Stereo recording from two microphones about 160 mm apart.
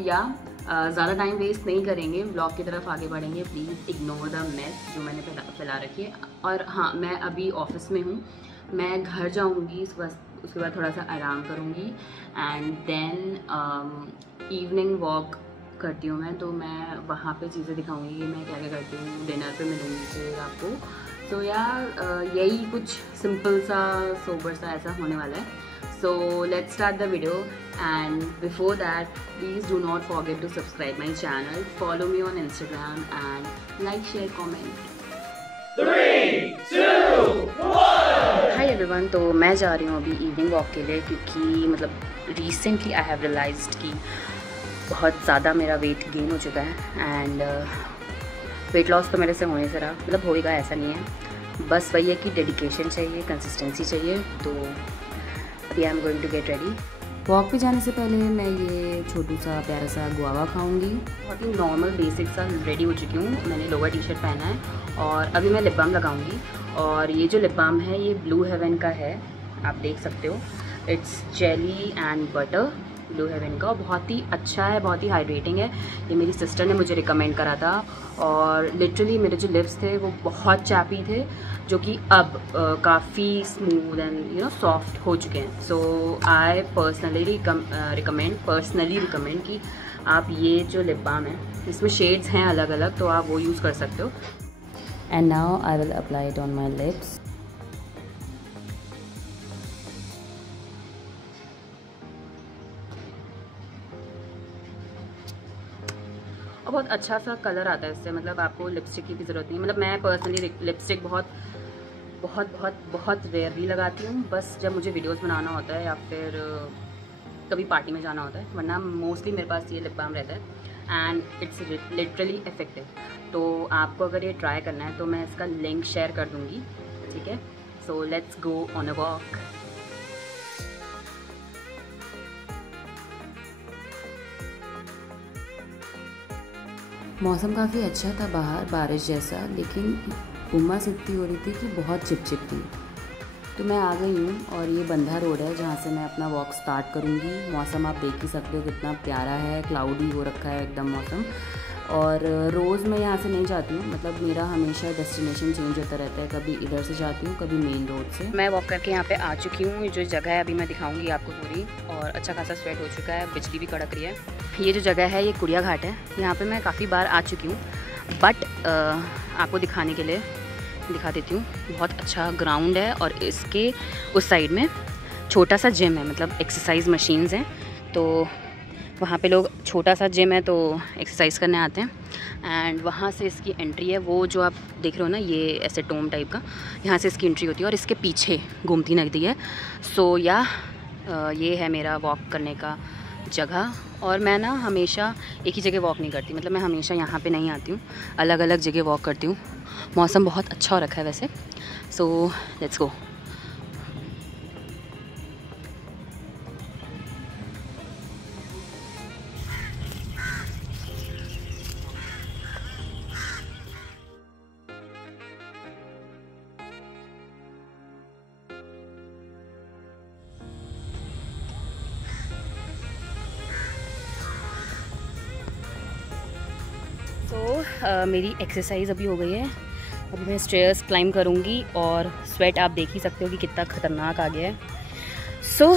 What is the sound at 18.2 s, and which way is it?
A woman's voice, centre (ahead or behind).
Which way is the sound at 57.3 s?
20° left (ahead or behind).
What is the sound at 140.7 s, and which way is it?
Speech, centre (ahead or behind).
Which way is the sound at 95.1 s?
35° left (ahead or behind).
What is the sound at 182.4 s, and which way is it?
Speech, 5° left (ahead or behind).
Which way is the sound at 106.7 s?
10° right (ahead or behind).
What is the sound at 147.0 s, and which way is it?
Speech, centre (ahead or behind).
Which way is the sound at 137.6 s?
20° left (ahead or behind).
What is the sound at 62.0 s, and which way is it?
Speech, 10° right (ahead or behind).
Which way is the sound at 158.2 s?
Centre (ahead or behind).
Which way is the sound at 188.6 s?
25° right (ahead or behind).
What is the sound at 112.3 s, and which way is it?
Speech, 15° right (ahead or behind).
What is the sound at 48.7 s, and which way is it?
Speech, 15° right (ahead or behind).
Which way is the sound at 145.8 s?
Centre (ahead or behind).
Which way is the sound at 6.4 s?
Centre (ahead or behind).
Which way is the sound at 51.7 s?
15° right (ahead or behind).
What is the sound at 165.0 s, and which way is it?
Speech, 10° right (ahead or behind).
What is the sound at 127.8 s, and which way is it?
Speech, 15° right (ahead or behind).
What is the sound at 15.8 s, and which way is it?
A woman's voice, 5° right (ahead or behind).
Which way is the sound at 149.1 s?
20° left (ahead or behind).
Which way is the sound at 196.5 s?
20° right (ahead or behind).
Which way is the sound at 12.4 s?
Centre (ahead or behind).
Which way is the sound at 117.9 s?
15° right (ahead or behind).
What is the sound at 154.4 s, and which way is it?
Music, 15° left (ahead or behind).